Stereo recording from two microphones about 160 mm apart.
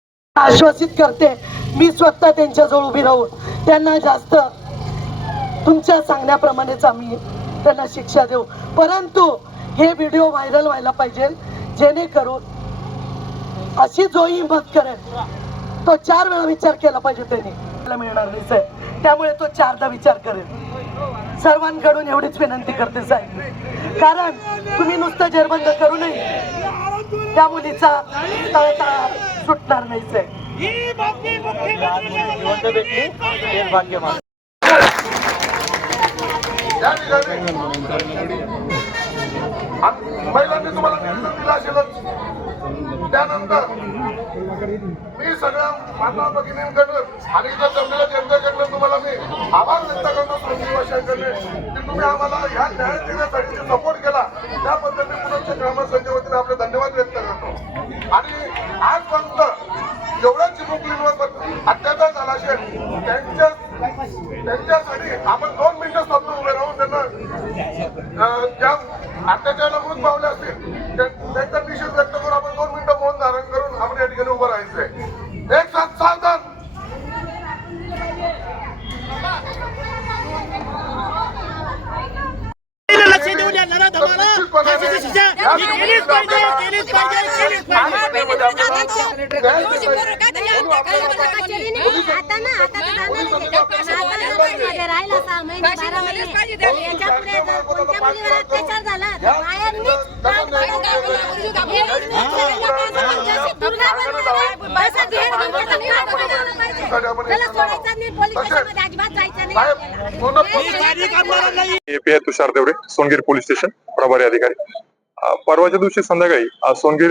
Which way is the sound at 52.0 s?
Centre (ahead or behind).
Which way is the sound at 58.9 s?
15° left (ahead or behind).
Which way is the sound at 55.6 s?
15° left (ahead or behind).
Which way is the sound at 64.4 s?
15° left (ahead or behind).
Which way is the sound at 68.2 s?
10° left (ahead or behind).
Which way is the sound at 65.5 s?
10° left (ahead or behind).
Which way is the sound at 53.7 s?
10° left (ahead or behind).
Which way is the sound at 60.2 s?
15° left (ahead or behind).